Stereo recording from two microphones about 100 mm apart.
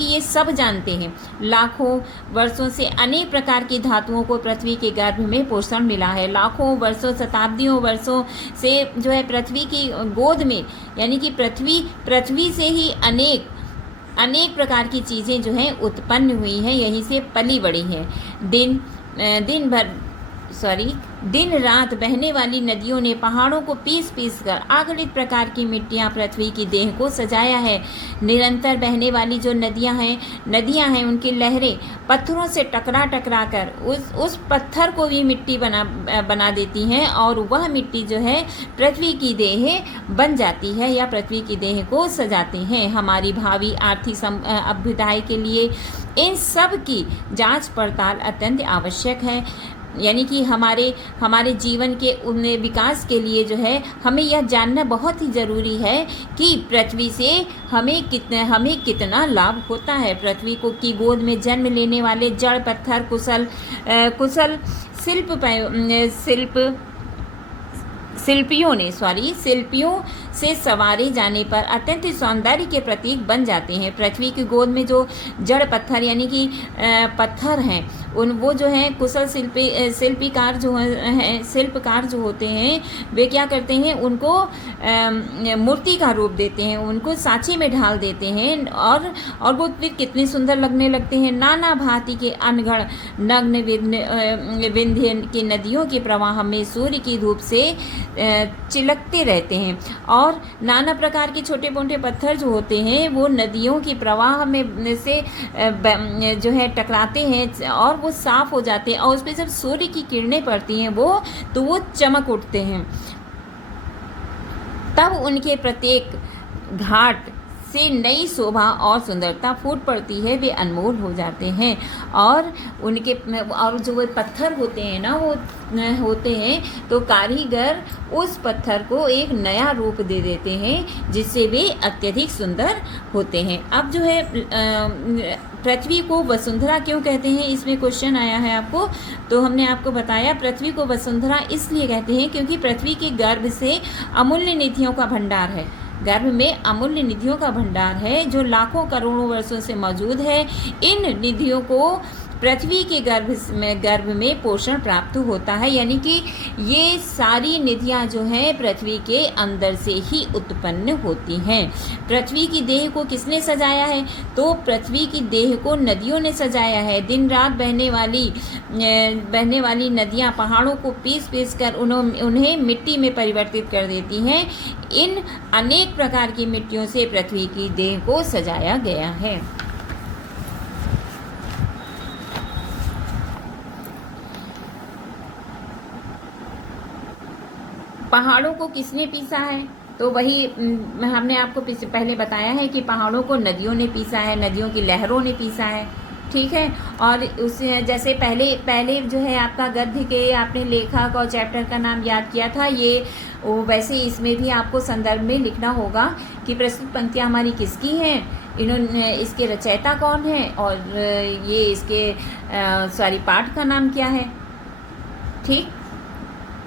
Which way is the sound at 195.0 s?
30° left (ahead or behind).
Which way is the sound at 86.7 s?
45° left (ahead or behind).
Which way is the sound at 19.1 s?
45° left (ahead or behind).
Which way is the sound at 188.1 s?
40° left (ahead or behind).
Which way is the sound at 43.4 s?
50° left (ahead or behind).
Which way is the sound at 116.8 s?
25° left (ahead or behind).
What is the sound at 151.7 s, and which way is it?
A woman's voice, 45° left (ahead or behind).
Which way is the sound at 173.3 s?
40° left (ahead or behind).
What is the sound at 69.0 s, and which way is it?
A woman's voice, 40° left (ahead or behind).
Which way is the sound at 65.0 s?
40° left (ahead or behind).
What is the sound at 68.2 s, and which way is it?
A woman's voice, 5° left (ahead or behind).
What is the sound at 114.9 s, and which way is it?
A woman's voice, 45° left (ahead or behind).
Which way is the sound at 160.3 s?
55° left (ahead or behind).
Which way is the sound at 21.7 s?
50° left (ahead or behind).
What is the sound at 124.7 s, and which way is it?
A woman's voice, 55° left (ahead or behind).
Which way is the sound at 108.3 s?
50° left (ahead or behind).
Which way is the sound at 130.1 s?
35° left (ahead or behind).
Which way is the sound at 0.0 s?
45° left (ahead or behind).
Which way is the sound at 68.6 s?
25° left (ahead or behind).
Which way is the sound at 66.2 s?
25° left (ahead or behind).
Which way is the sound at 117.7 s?
40° left (ahead or behind).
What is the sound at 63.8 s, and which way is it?
Speech, 30° left (ahead or behind).